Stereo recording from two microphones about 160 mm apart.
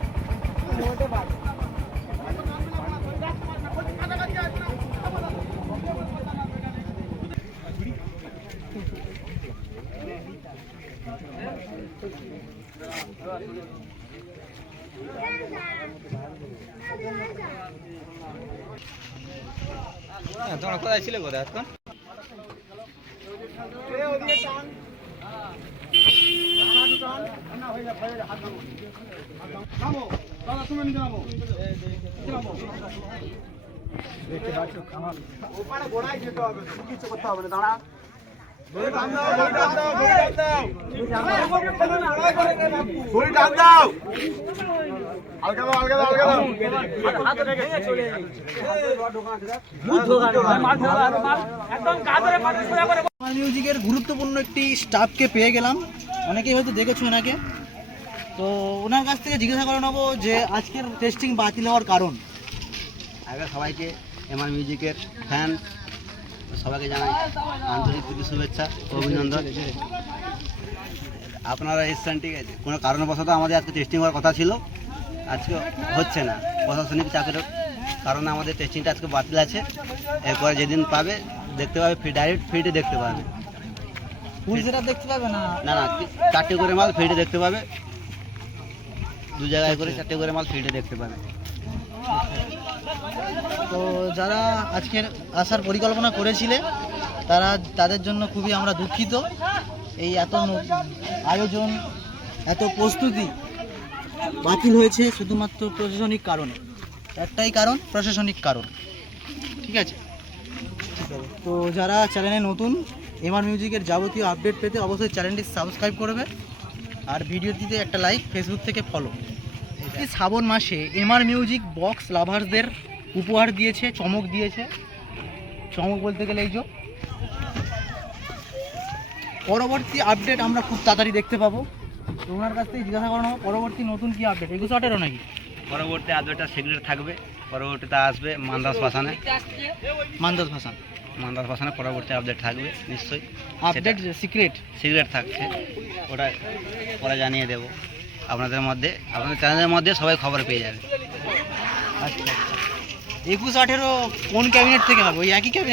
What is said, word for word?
তোমরা কোথায় ছিলে কোথায় এখন? গোড়ায় যেতে হবে, কিছু করতে হবে না। দাঁড়া মিউজিকের গুরুত্বপূর্ণ একটি স্টাফকে পেয়ে গেলাম, অনেকেই হয়তো দেখেছো এনাকে। তো ওনার কাছ থেকে জিজ্ঞাসা করে নেবো যে আজকের টেস্টিং বাতিল হওয়ার কারণ। আগে সবাইকে এমআর মিউজিকের ফ্যান সবাইকে জানাই আন্তরিক প্রীতি শুভেচ্ছা ও অভিনন্দন। আপনারা এসছেন, ঠিক আছে, কোনো কারণবশত আমাদের আজকে টেস্টিং হওয়ার কথা ছিল, আজকে হচ্ছে না। প্রশাসনিক চাপের কারণে আমাদের টেস্টিংটা আজকে বাতিল আছে। এরপরে যেদিন পাবে দেখতে পাবে, ডাইরেক্ট ফ্রিতে দেখতে পাবে। পুলিশেরা দেখতে পাবে না? না না, চারটে করে মাল ফ্রিতে দেখতে পাবে, দু জায়গায় করে চারটে করে মাল ফ্রিতে দেখতে পাবে। তো যারা আজকের আসার পরিকল্পনা করেছিলে তারা তাদের জন্য খুবই আমরা দুঃখিত। এই এত আয়োজন, এত প্রস্তুতি বাতিল হয়েছে শুধুমাত্র প্রশাসনিক কারণে। একটাই কারণ, প্রশাসনিক কারণ, ঠিক আছে। তো যারা চ্যানেলে নতুন, এমআর মিউজিকের যাবতীয় আপডেট পেতে অবশ্যই চ্যানেলটি সাবস্ক্রাইব করবে আর ভিডিওটিতে একটা লাইক, ফেসবুক থেকে ফলো। এই শ্রাবণ মাসে এমআর মিউজিক বক্স লাভার্সদের উপহার দিয়েছে, চমক দিয়েছে। চমক বলতে গেলে এই যে পরবর্তী আপডেট আমরা খুব তাড়াতাড়ি দেখতে পাবো। তো ওনার কাছ থেকে জিজ্ঞাসা করানো পরবর্তী নতুন কি আপডেট, একুশ আটেরও নাকি পরবর্তী আপডেটটা সিগারেট থাকবে, পরবর্তীতে আসবে মান্দাস ভাসানে, মান্দাস ভাসান মান্দাস ভাসানে পরবর্তী আপডেট থাকবে নিশ্চয়ই। আপডেট সিক্রেট সিগারেট থাকছে, ওটা পরে জানিয়ে দেবো আপনাদের মধ্যে, আপনাদের চ্যানেলের মধ্যে সবাই খবর পেয়ে যাবে। আচ্ছা, একুশ আঠেরো কোন ক্যাবিনেট থেকে হবে? ওই একই ক্যাবিনেট?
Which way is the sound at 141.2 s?
Centre (ahead or behind).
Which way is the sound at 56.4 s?
45° left (ahead or behind).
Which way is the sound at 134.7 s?
35° left (ahead or behind).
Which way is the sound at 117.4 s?
20° left (ahead or behind).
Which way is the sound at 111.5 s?
5° left (ahead or behind).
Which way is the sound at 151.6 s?
55° right (ahead or behind).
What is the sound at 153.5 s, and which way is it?
A man's voice, 20° left (ahead or behind).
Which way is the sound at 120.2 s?
15° left (ahead or behind).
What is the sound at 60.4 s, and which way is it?
Speech, 10° left (ahead or behind).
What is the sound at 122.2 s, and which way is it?
Speech, 5° left (ahead or behind).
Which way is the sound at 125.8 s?
15° left (ahead or behind).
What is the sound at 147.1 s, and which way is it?
Speech, 25° right (ahead or behind).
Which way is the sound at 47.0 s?
Centre (ahead or behind).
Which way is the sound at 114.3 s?
15° left (ahead or behind).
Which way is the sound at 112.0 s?
25° left (ahead or behind).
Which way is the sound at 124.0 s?
20° left (ahead or behind).